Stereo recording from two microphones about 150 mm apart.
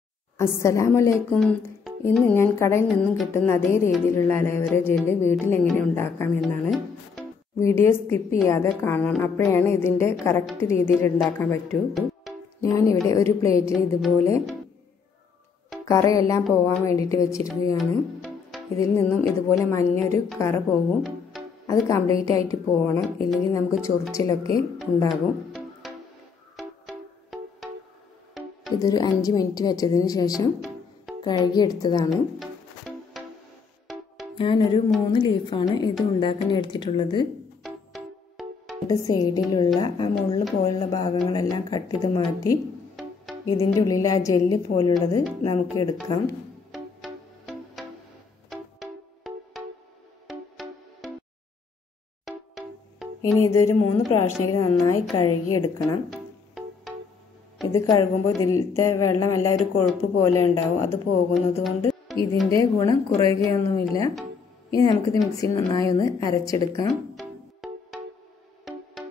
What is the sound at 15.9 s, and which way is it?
A woman's voice, 25° left (ahead or behind).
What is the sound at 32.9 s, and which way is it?
Music, 10° left (ahead or behind).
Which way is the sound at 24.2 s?
20° left (ahead or behind).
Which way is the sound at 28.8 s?
25° left (ahead or behind).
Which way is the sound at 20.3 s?
20° left (ahead or behind).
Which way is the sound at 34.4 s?
35° left (ahead or behind).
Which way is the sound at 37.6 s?
Centre (ahead or behind).